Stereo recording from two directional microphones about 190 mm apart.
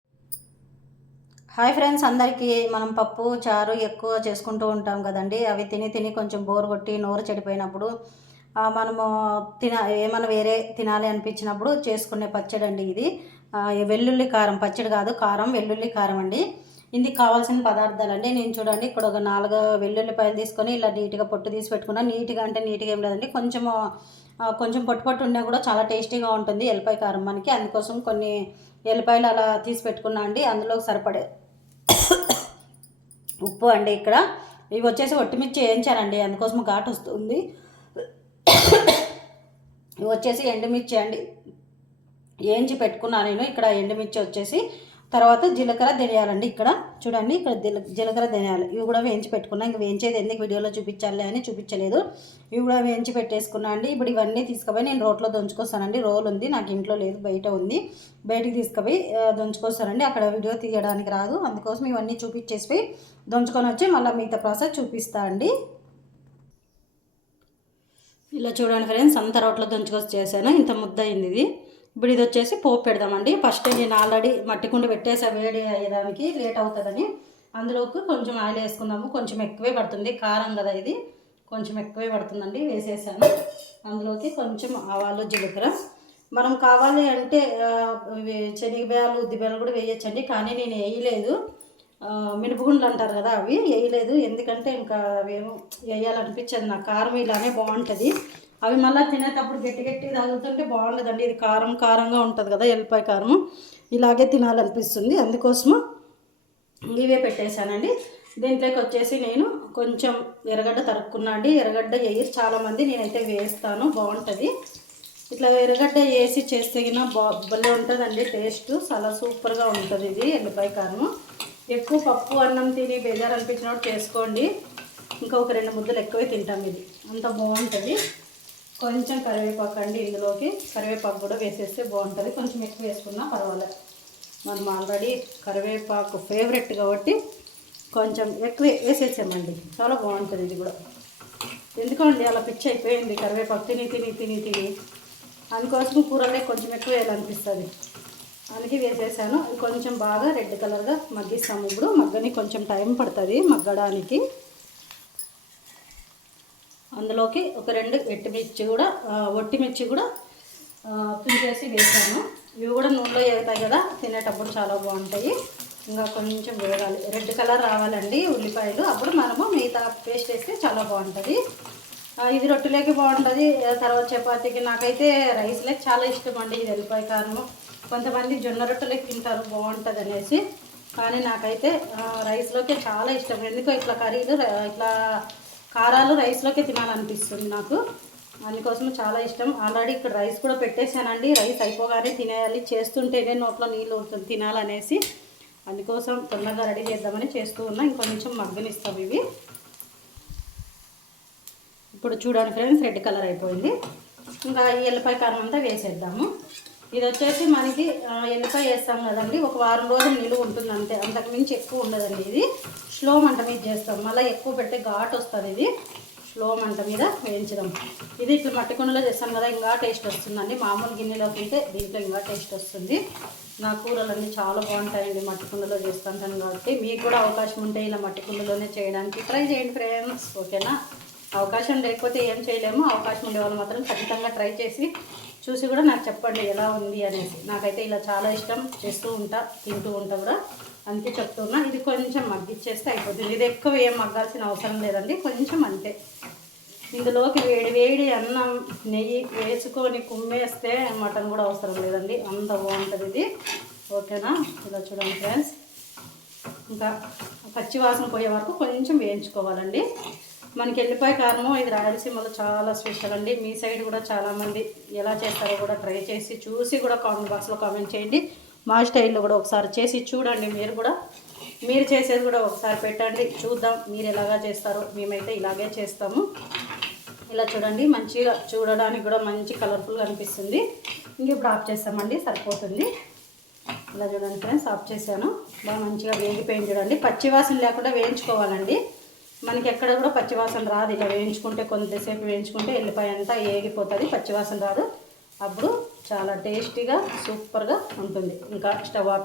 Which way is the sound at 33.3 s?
15° left (ahead or behind).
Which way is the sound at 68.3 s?
40° left (ahead or behind).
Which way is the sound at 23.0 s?
15° left (ahead or behind).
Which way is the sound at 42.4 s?
20° left (ahead or behind).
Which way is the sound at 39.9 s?
20° left (ahead or behind).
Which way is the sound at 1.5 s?
15° left (ahead or behind).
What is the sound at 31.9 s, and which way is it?
Cough, 25° left (ahead or behind).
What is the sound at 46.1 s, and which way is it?
A woman's voice, 20° left (ahead or behind).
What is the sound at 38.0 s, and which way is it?
Cough, 25° left (ahead or behind).